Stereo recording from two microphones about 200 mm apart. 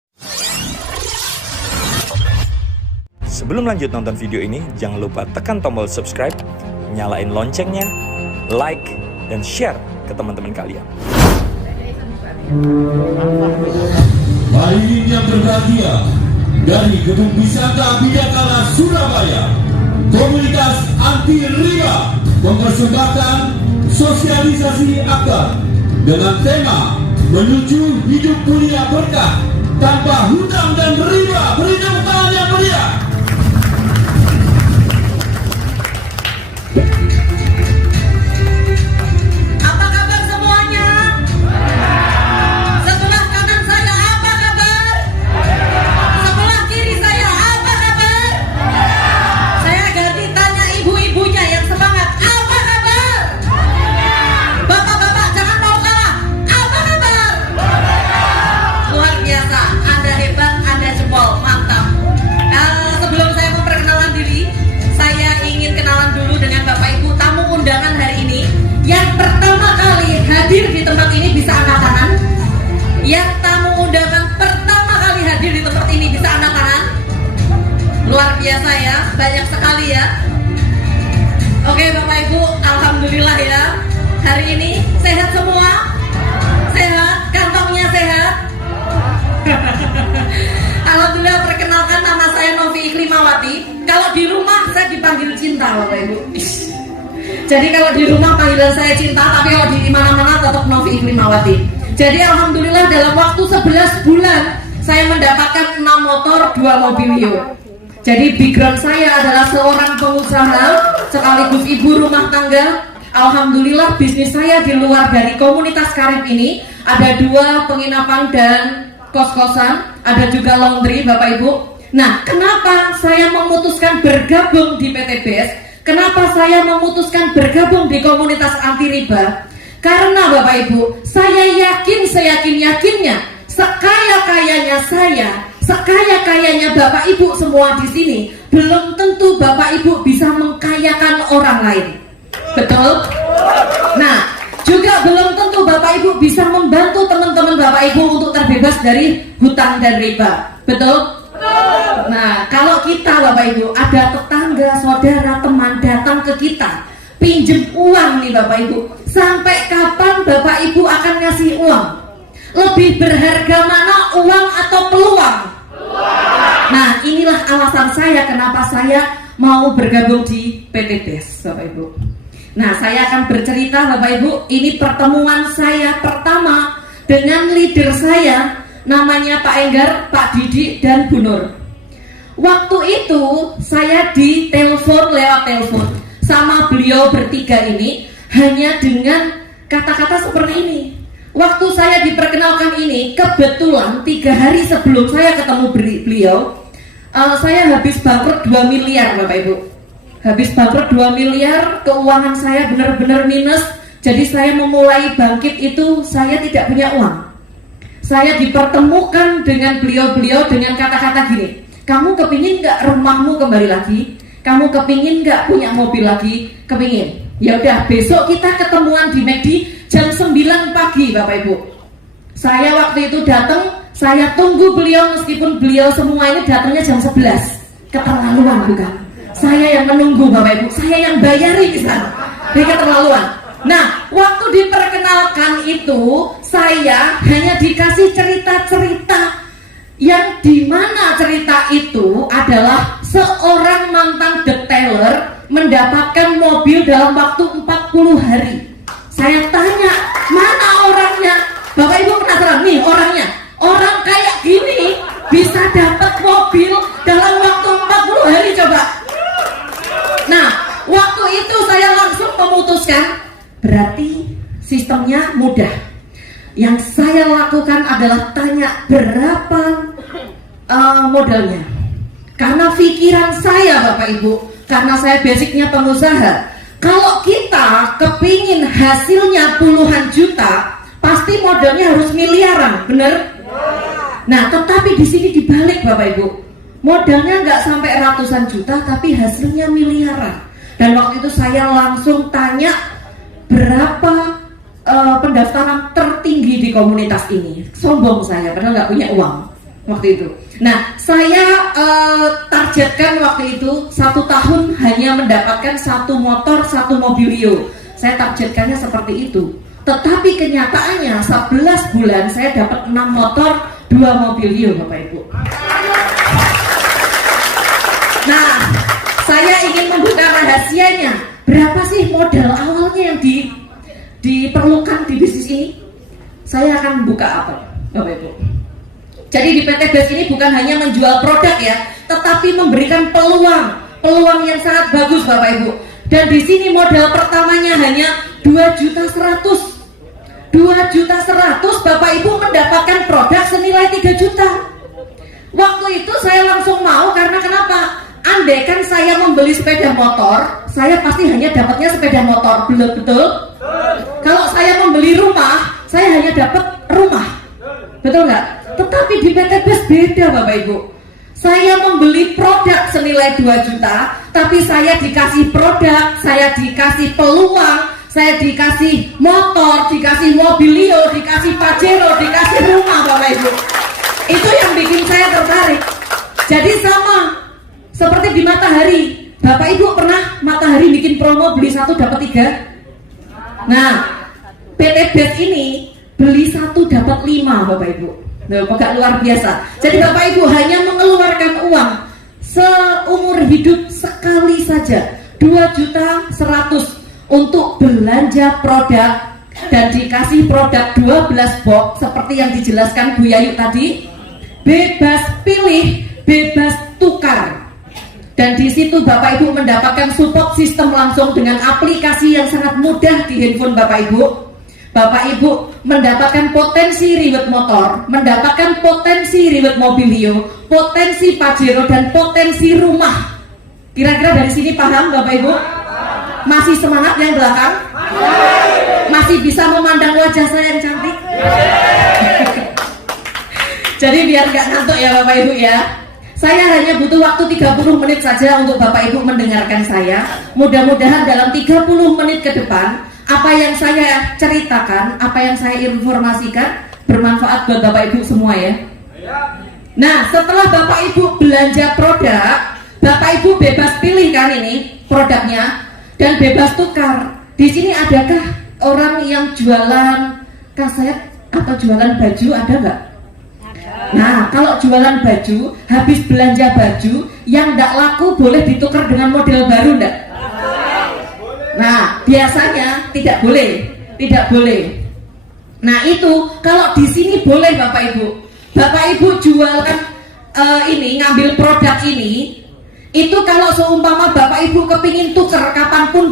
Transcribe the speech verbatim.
Sebelum lanjut nonton video ini, jangan lupa tekan tombol subscribe, nyalain loncengnya, like, dan share ke teman-teman kalian. Bayi yang berbahagia dari Gedung Wisata Bidakara Surabaya, komunitas anti riba mempersembahkan sosialisasi akar dengan tema menuju hidup mulia berkah tanpa hutang dan riba. Beri tepuk tangan yang meriah. Apa kabar semuanya? Sebelah kanan saya apa kabar? Sebelah kiri saya apa kabar? Saya ganti tanya ibu-ibunya yang semangat. Apa kabar? Bapak-bapak jangan mau kalah. Apa kabar? Luar biasa, Anda hebat, Anda jempol, mantap. Uh, sebelum saya memperkenalkan diri, saya ingin kenalan dulu dengan Bapak Ibu tamu undangan hari ini. Yang pertama kali hadir di tempat ini bisa angkat tangan. Yang tamu undangan pertama kali hadir di tempat ini bisa angkat tangan. Luar biasa ya, banyak sekali ya. Oke Bapak Ibu, alhamdulillah ya. Hari ini sehat semua? Sehat? Kantongnya sehat? Alhamdulillah, perkenalkan nama saya Novi Iklimawati. Kalau di rumah saya dipanggil Cinta Bapak Ibu. Jadi kalau di rumah panggilan saya Cinta, tapi kalau di mana-mana tetap Novi Iklimawati. Jadi alhamdulillah dalam waktu sebelas bulan saya mendapatkan enam motor, dua mobil Mio. Jadi background saya adalah seorang pengusaha sekaligus ibu rumah tangga. Alhamdulillah bisnis saya di luar dari komunitas Karib ini ada dua penginapan dan kos-kosan, ada juga laundry Bapak Ibu. Nah, kenapa saya memutuskan bergabung di P T B S? Kenapa saya memutuskan bergabung di komunitas anti riba? Karena Bapak Ibu, saya yakin seyakin-yakinnya, sekaya-kayanya saya, sekaya-kayanya Bapak Ibu semua di sini, belum tentu Bapak Ibu bisa mengkayakan orang lain. Betul? Nah, juga belum tentu Bapak Ibu bisa membantu teman-teman Bapak Ibu untuk terbebas dari hutang dan riba. Betul? Nah, kalau kita Bapak Ibu ada tetangga, saudara, teman datang ke kita pinjem uang nih Bapak Ibu, sampai kapan Bapak Ibu akan ngasih uang? Lebih berharga mana, uang atau peluang? Nah, inilah alasan saya kenapa saya mau bergabung di P T B S Bapak Ibu. Nah, saya akan bercerita Bapak Ibu, ini pertemuan saya pertama dengan leader saya, namanya Pak Enggar, Pak Didi, dan Bu Nur. Waktu itu saya ditelepon lewat telepon sama beliau bertiga ini hanya dengan kata-kata seperti ini. Waktu saya diperkenalkan ini, kebetulan tiga hari sebelum saya ketemu beliau, uh, saya habis bangkrut dua miliar Bapak Ibu. Habis bangkrut dua miliar, keuangan saya benar-benar minus. Jadi saya memulai bangkit itu saya tidak punya uang. Saya dipertemukan dengan beliau-beliau dengan kata-kata gini, kamu kepingin gak rumahmu kembali lagi? Kamu kepingin gak punya mobil lagi? Kepingin. Ya udah, besok kita ketemuan di McD jam sembilan pagi Bapak Ibu. Saya waktu itu datang, saya tunggu beliau meskipun beliau semua ini datangnya jam sebelas. Keterlaluan bukan? Saya yang menunggu Bapak Ibu, saya yang bayari di sana. Ini keterlaluan. Nah, waktu diperkenalkan itu saya hanya dikasih cerita-cerita yang dimana cerita itu adalah seorang mantan detailer mendapatkan mobil dalam waktu empat puluh hari. Saya tanya, mana orangnya? Bapak Ibu penasaran? Nih orangnya. Orang kayak gini bisa dapat mobil dalam waktu empat puluh hari coba. Nah, waktu itu saya langsung memutuskan, berarti sistemnya mudah. Yang saya lakukan adalah tanya berapa uh, modalnya. Karena pikiran saya Bapak Ibu, karena saya basicnya pengusaha, kalau kita kepingin hasilnya puluhan juta, pasti modalnya harus miliaran, bener? Nah, tetapi di sini dibalik Bapak Ibu, modalnya nggak sampai ratusan juta, tapi hasilnya miliaran. Dan waktu itu saya langsung tanya berapa uh, pendaftaran tertinggi di komunitas ini. Sombong saya, padahal nggak punya uang waktu itu. Nah, saya uh, targetkan waktu itu satu tahun hanya mendapatkan satu motor, satu mobilio. Saya targetkannya seperti itu. Tetapi kenyataannya sebelas bulan saya dapat enam motor, dua mobilio Bapak Ibu. Nah, saya ingin membuka rahasianya. Berapa sih modal awalnya yang di, diperlukan di bisnis ini? Saya akan buka apa Bapak Ibu? Jadi di P T Best ini bukan hanya menjual produk ya, tetapi memberikan peluang, peluang yang sangat bagus Bapak Ibu. Dan di sini modal pertamanya hanya dua juta seratus. dua juta seratus Bapak Ibu mendapatkan produk senilai tiga juta. Waktu itu saya langsung mau karena kenapa? Andaikan saya membeli sepeda motor, saya pasti hanya dapatnya sepeda motor, betul betul. Kalau saya membeli rumah, saya hanya dapat rumah, betul nggak? Tetapi di P T Best beda Bapak Ibu. Saya membeli produk senilai dua juta, tapi saya dikasih produk, saya dikasih peluang, saya dikasih motor, dikasih mobilio, dikasih pajero, dikasih rumah Bapak Ibu. Itu yang bikin saya tertarik. Jadi sama seperti di Matahari. Bapak Ibu pernah Matahari bikin promo beli satu dapat tiga? Nah, P T Best ini beli satu dapat lima Bapak Ibu. Nah, agak luar biasa. Jadi Bapak Ibu hanya mengeluarkan uang seumur hidup sekali saja dua juta seratus untuk belanja produk dan dikasih produk dua belas box seperti yang dijelaskan Bu Yayu tadi. Bebas pilih, bebas tukar. Dan di situ Bapak Ibu mendapatkan support sistem langsung dengan aplikasi yang sangat mudah di handphone Bapak Ibu. Bapak Ibu mendapatkan potensi reward motor, mendapatkan potensi reward mobilio, potensi pajero dan potensi rumah. Kira-kira dari sini paham Bapak Ibu? Masih semangat yang belakang? Masih bisa memandang wajah saya yang cantik? Jadi biar gak ngantuk ya Bapak Ibu ya. Saya hanya butuh waktu tiga puluh menit saja untuk Bapak Ibu mendengarkan saya. Mudah-mudahan dalam tiga puluh menit ke depan, apa yang saya ceritakan, apa yang saya informasikan bermanfaat buat Bapak Ibu semua ya. Nah, setelah Bapak Ibu belanja produk, Bapak Ibu bebas pilih kan ini produknya dan bebas tukar. Di sini adakah orang yang jualan kaset atau jualan baju, ada nggak? Nah, kalau jualan baju, habis belanja baju yang tidak laku boleh ditukar dengan model baru enggak? Nah, biasanya tidak boleh, tidak boleh. Nah, itu kalau di sini boleh Bapak Ibu. Bapak Ibu jualan uh, ini, ngambil produk ini, itu kalau seumpama Bapak Ibu kepingin tukar kapanpun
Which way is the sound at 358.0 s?
50° right (ahead or behind).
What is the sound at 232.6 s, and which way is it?
Speech, 45° right (ahead or behind).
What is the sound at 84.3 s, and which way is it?
Music, 50° right (ahead or behind).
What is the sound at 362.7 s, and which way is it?
A woman's voice, 50° right (ahead or behind).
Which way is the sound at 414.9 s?
50° right (ahead or behind).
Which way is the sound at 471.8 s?
50° right (ahead or behind).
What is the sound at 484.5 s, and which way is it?
Speech, 50° right (ahead or behind).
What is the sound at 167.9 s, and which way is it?
A woman's voice, 50° right (ahead or behind).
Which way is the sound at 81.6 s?
50° right (ahead or behind).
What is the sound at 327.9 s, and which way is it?
Speech, 50° right (ahead or behind).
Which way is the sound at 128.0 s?
50° right (ahead or behind).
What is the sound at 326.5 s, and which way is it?
Speech, 50° right (ahead or behind).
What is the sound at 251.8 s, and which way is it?
Speech, 50° right (ahead or behind).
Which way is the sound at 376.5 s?
50° right (ahead or behind).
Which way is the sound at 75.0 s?
50° right (ahead or behind).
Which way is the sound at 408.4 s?
50° right (ahead or behind).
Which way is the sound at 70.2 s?
50° right (ahead or behind).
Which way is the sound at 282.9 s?
50° right (ahead or behind).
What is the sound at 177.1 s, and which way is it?
A woman's voice, 45° right (ahead or behind).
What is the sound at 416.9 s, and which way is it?
A woman's voice, 50° right (ahead or behind).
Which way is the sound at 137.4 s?
50° right (ahead or behind).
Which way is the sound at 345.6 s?
50° right (ahead or behind).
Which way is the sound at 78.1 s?
50° right (ahead or behind).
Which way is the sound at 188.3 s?
50° right (ahead or behind).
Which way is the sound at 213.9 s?
50° right (ahead or behind).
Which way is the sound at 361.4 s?
50° right (ahead or behind).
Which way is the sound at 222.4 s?
50° right (ahead or behind).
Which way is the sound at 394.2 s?
50° right (ahead or behind).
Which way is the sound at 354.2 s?
50° right (ahead or behind).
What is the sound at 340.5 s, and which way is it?
Speech, 50° right (ahead or behind).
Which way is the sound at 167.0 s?
50° right (ahead or behind).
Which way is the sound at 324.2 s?
50° right (ahead or behind).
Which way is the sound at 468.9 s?
50° right (ahead or behind).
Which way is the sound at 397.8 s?
50° right (ahead or behind).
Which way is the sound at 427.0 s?
50° right (ahead or behind).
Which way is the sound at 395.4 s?
50° right (ahead or behind).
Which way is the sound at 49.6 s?
50° right (ahead or behind).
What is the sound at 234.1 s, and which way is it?
Speech, 50° right (ahead or behind).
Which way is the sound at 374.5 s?
50° right (ahead or behind).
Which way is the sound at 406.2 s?
50° right (ahead or behind).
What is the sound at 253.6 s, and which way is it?
Speech, 50° right (ahead or behind).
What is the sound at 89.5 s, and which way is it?
Music, 50° right (ahead or behind).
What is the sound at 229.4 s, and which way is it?
A woman's voice, 50° right (ahead or behind).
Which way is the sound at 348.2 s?
50° right (ahead or behind).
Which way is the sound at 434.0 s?
50° right (ahead or behind).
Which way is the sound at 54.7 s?
50° right (ahead or behind).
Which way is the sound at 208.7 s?
50° right (ahead or behind).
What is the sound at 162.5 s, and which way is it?
Speech, 50° right (ahead or behind).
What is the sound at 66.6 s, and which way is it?
Music, 50° right (ahead or behind).